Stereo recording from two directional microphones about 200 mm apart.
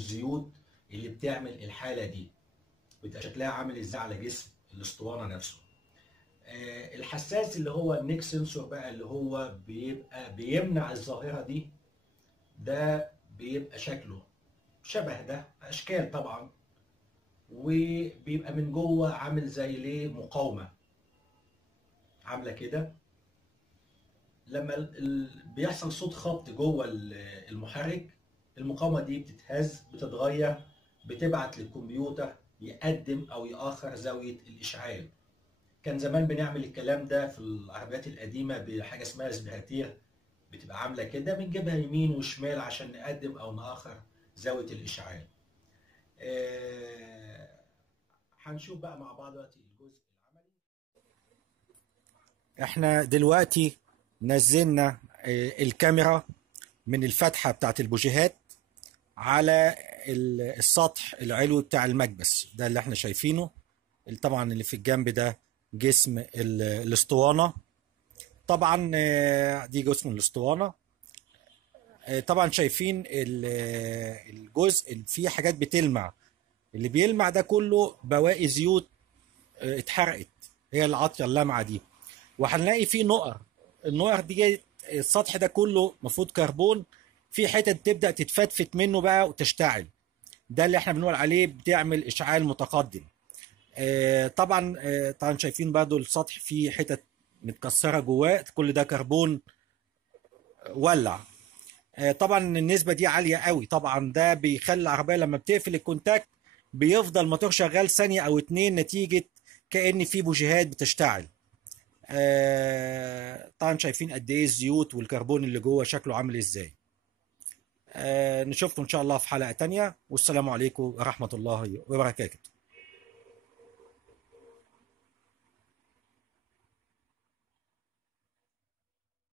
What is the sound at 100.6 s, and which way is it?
Speech, 20° right (ahead or behind).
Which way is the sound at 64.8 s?
25° right (ahead or behind).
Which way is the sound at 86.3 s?
20° right (ahead or behind).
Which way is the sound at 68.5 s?
25° right (ahead or behind).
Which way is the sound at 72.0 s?
25° right (ahead or behind).